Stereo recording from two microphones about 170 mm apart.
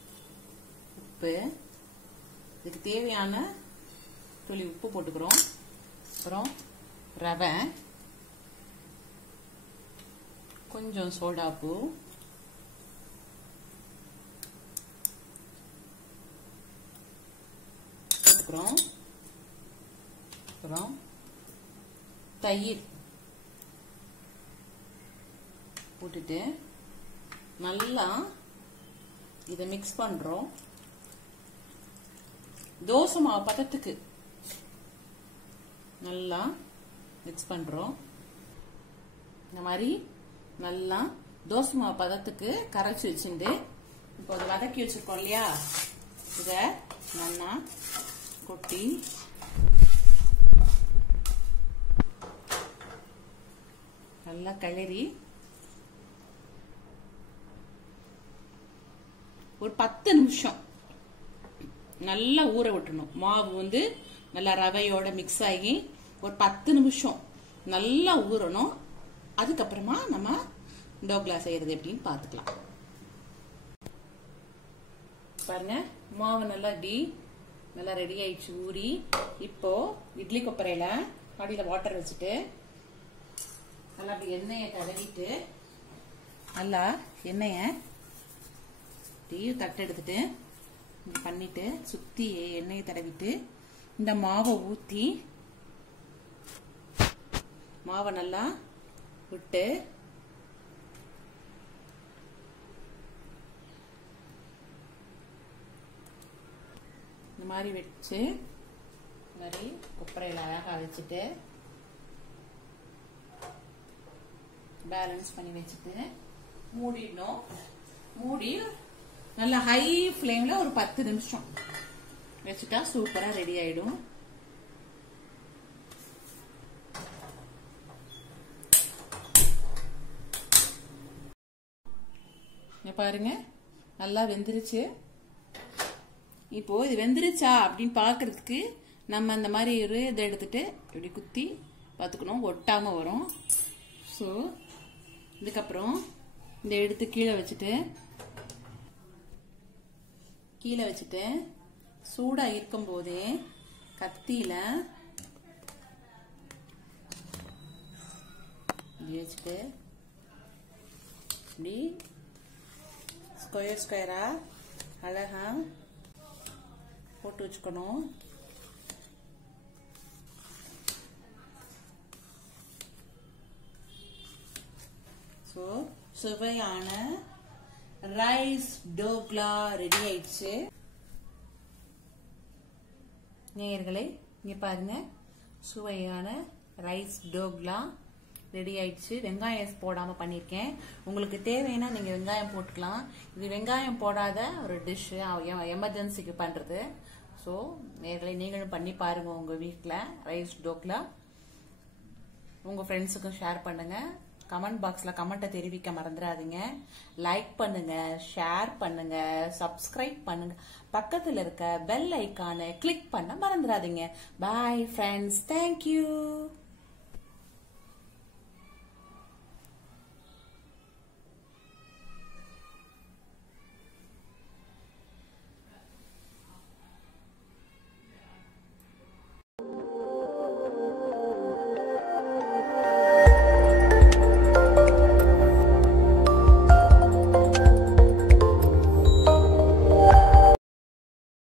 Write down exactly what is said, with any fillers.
உப்பு, இதுக்கு தேவையான துளி உப்பு போட்டுக்கிறோம். அப்புறம் ரவை, கொஞ்சம் சோடாப்பூ, போட்டுக்கிறோம். அப்புறம் தயிர் போட்டுட்டு நல்லா இதை மிக்ஸ் பண்றோம். தோசை மாவு பதத்துக்கு நல்லா மிக்ஸ் பண்றோம். இந்த மாதிரி நல்லா தோசை மாவு பதத்துக்கு கரைச்சி வச்சுட்டு இப்போ அதை வதக்கி வச்சிருக்கோம் இல்லையா, இத நல்லா கொட்டி நல்லா கிளறி ஒரு பத்து நிமிஷம் நல்லா ஊற விட்டணும். மாவு வந்து நல்லா ரவையோட மிக்ஸ் ஆகி ஒரு பத்து நிமிஷம் நல்லா ஊறணும். அதுக்கப்புறமா நம்ம டோக்லா செய்யறது எப்படின்னு பாத்துக்கலாம். பாருங்க, மாவு நல்லா டி நல்லா ரெடி ஆயிடுச்சு ஊறி. இப்போ இட்லி கொப்பரையில அடியில வாட்டர் வச்சுட்டு நல்லா அப்படி எண்ணெயை தடவிட்டு நல்லா எண்ணெய தட்டு எடுத்துட்டு பண்ணிட்டு சுத்தி எண்ணெயை தடவிட்டு இந்த மாவை ஊத்தி மாவை நல்லா விட்டு இந்த மாதிரி வச்சு மாதிரி கொப்பரையில அழகா வச்சுட்டு பேலன்ஸ் பண்ணி வச்சுட்டு மூடிடணும். மூடி நல்லா ஹை ஃப்ளேம்ல ஒரு பத்து நிமிஷம் வச்சுட்டா சூப்பரா ரெடி ஆயிடும். பாருங்க நல்லா வெந்துருச்சு. இப்போ இது வெந்துருச்சா அப்படின்னு பாக்குறதுக்கு நம்ம அந்த மாதிரி ஒரு இதை எடுத்துட்டு இப்படி குத்தி பாத்துக்கணும், ஒட்டாம வரும். ஸோ இதுக்கப்புறம் இந்த எடுத்து கீழே வச்சுட்டு கீழே வச்சுட்டு சூடா இருக்கும் போதே கத்தியில வச்சுட்டு இப்படி ஸ்கொயர் ஸ்கொயரா அழகா போட்டு வச்சுக்கணும். ஸோ சுவையான ரைஸ் டோக்லா ரெடி ஆயிடுச்சு. நேயர்களே இங்க பாருங்க, சுவையான ரைஸ் டோக்லா ரெடி ஆயிடுச்சு. வெங்காயம் போடாம பண்ணிருக்கேன். உங்களுக்கு தேவைன்னா நீங்க வெங்காயம் போட்டுக்கலாம். இது வெங்காயம் போடாத ஒரு டிஷ், எமர்ஜென்சிக்கு பண்றது. ஸோ நேயர்களே நீங்களும் பண்ணி பாருங்க உங்க வீட்டுல ரைஸ் டோக்லா. உங்க ஃப்ரெண்ட்ஸுக்கும் ஷேர் பண்ணுங்க. கமெண்ட் பாக்ஸ்ல கமெண்ட்டை தெரிவிக்க மறந்துடாதீங்க. லைக் பண்ணுங்க, ஷேர் பண்ணுங்க, சப்ஸ்கிரைப் பண்ணுங்க, பக்கத்துல இருக்க பெல் ஐகானை கிளிக் பண்ண மறந்துடாதீங்க. Bye friends, thank you.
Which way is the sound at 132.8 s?
50° left (ahead or behind).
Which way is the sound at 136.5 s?
50° left (ahead or behind).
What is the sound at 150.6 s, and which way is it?
A woman's voice, 40° left (ahead or behind).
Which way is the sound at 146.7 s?
50° left (ahead or behind).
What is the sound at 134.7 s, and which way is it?
Speech, 55° left (ahead or behind).